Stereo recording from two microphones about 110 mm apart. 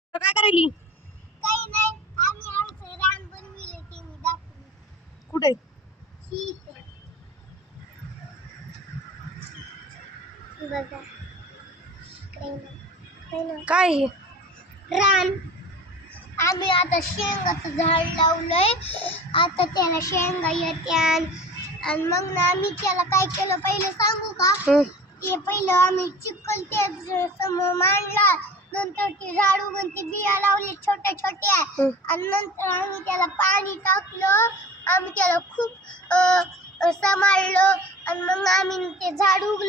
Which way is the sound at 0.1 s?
45° left (ahead or behind).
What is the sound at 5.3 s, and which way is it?
Speech, 30° left (ahead or behind).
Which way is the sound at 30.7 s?
20° left (ahead or behind).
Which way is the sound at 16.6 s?
55° left (ahead or behind).